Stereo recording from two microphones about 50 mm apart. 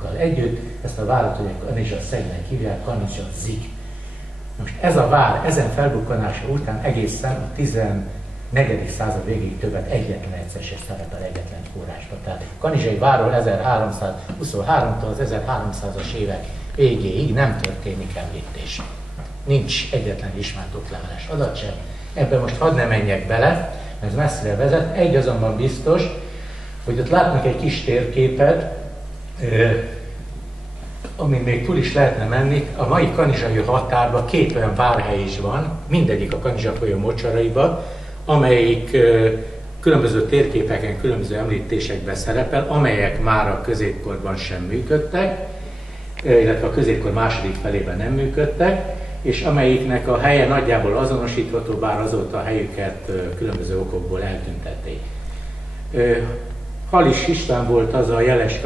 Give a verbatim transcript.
együtt, ezt a várat ugye is a szegnek hívják, Kanizsa Zik. Most ez a vár ezen felbukkanása után egészen a tizennegyedik század végéig többet egyetlen egyszer se szerepel egyetlen forrásban. Tehát Kanizsai várról ezerháromszázhuszonháromtól az ezerháromszázas évek végéig nem történik említés. Nincs egyetlen ismert okleveles adat sem. Ebben most hadd ne menjek bele, ez messzire vezet. Egy azonban biztos, hogy ott látnak egy kis térképet, amin még túl is lehetne menni. A mai kanizsai határban két olyan várhely is van, mindegyik a Kanizsa folyó mocsaraiban, amelyik különböző térképeken, különböző említésekben szerepel, amelyek már a középkorban sem működtek, illetve a középkor második felében nem működtek, és amelyiknek a helye nagyjából azonosítható, bár azóta a helyüket különböző okokból eltüntették. Halis István volt az a jeles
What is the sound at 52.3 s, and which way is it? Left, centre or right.
Speech, right.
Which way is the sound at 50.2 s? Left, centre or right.
Right.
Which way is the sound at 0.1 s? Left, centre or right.
Centre.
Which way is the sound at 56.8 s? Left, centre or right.
Right.